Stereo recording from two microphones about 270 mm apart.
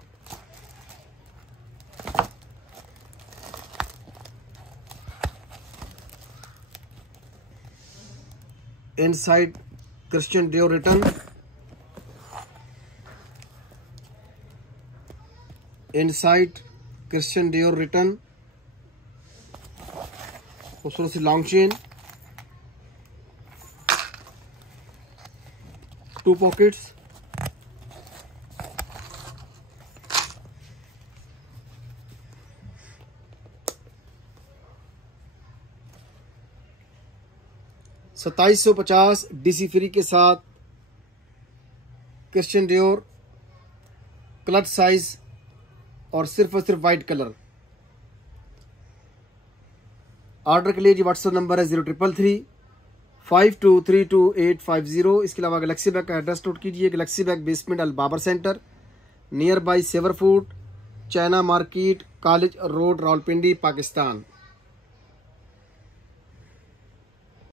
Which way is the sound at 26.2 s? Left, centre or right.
Right.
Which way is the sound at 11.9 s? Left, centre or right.
Centre.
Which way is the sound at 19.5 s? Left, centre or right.
Centre.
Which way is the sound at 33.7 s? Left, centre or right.
Centre.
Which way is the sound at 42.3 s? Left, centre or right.
Right.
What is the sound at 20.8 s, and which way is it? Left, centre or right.
Speech, right.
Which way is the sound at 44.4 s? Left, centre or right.
Right.